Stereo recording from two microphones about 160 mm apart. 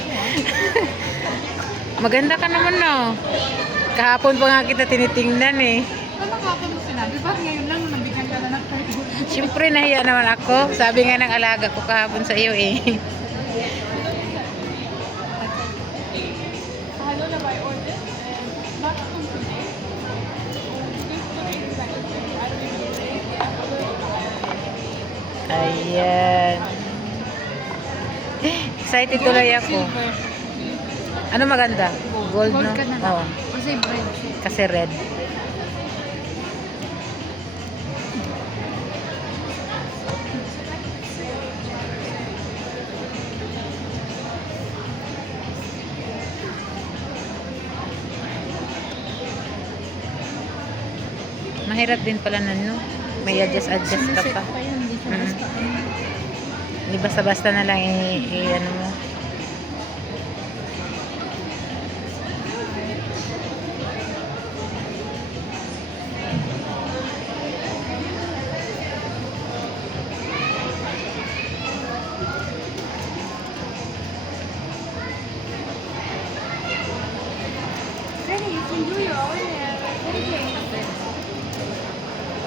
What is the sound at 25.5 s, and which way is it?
Speech, 5° left (ahead or behind).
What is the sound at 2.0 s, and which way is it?
A woman's voice, 5° left (ahead or behind).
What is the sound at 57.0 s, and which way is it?
Speech, 15° left (ahead or behind).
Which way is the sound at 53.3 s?
15° left (ahead or behind).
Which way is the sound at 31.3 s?
15° left (ahead or behind).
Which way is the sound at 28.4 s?
5° left (ahead or behind).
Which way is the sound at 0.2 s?
10° left (ahead or behind).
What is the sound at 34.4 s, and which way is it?
Speech, 10° left (ahead or behind).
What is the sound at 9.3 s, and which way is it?
Speech, 5° left (ahead or behind).